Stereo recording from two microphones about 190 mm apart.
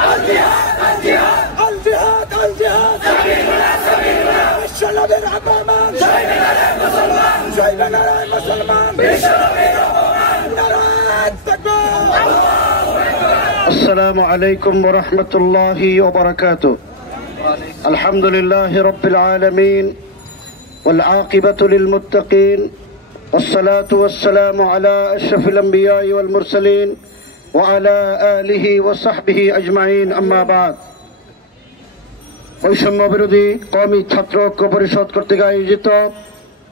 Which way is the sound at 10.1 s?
65° left (ahead or behind).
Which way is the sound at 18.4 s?
60° left (ahead or behind).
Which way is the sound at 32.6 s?
60° left (ahead or behind).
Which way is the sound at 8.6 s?
65° left (ahead or behind).